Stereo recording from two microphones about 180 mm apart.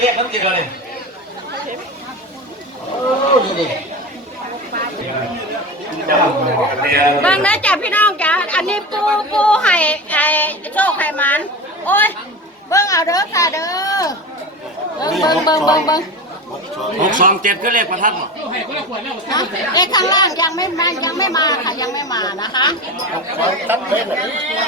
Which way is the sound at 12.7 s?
15° left (ahead or behind).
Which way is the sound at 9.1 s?
5° left (ahead or behind).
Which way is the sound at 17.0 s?
45° right (ahead or behind).